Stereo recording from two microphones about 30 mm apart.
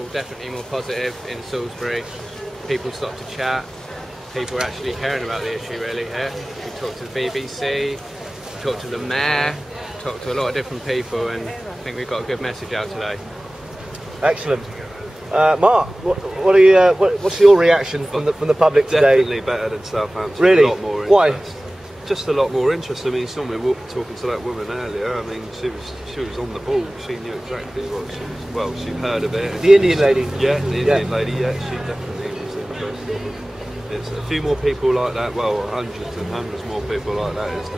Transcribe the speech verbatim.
Definitely more positive in Salisbury. People start to chat. People are actually caring about the issue really here. We talked to the B B C, we talked to the mayor, talked to a lot of different people, and I think we've got a good message out today. Excellent. Uh, Mark, what, what are you, uh, what, what's your reaction from the from the public today? Definitely better than Southampton. Really? A lot more interest. Why? Just a lot more interest. I mean, someone we were talking to that woman earlier. I mean, she was she was on the ball. She knew exactly what she was. Well, she'd heard of it. The Indian lady. Yeah, the Indian yeah. lady. Yeah, she definitely was interested. There's a few more people like that. Well, hundreds and hundreds more people like that. Is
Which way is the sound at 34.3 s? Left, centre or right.
Centre.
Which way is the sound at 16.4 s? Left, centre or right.
Right.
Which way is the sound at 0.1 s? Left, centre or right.
Centre.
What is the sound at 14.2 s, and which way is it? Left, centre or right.
Speech, right.